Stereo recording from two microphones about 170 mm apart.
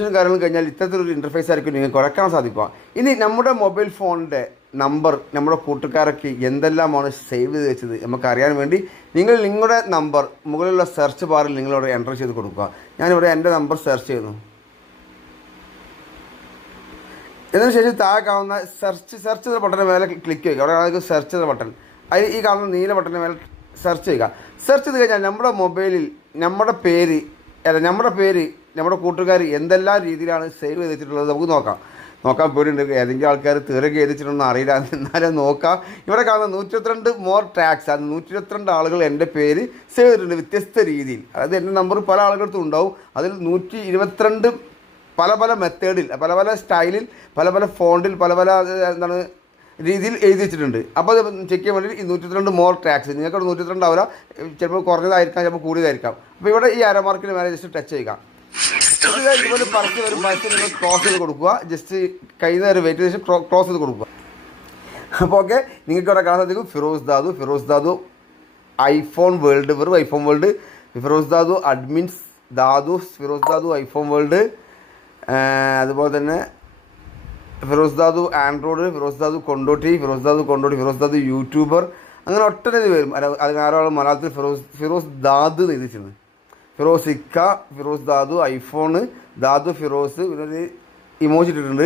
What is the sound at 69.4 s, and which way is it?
A man's voice, 5° left (ahead or behind).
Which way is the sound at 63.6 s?
25° left (ahead or behind).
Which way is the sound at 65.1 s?
15° left (ahead or behind).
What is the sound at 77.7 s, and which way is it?
A man's voice, 5° left (ahead or behind).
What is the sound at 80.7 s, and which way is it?
A man's voice, 10° left (ahead or behind).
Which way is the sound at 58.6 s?
55° left (ahead or behind).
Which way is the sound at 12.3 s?
35° left (ahead or behind).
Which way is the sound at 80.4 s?
25° left (ahead or behind).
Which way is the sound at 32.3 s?
Centre (ahead or behind).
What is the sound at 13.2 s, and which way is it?
A man's voice, 15° left (ahead or behind).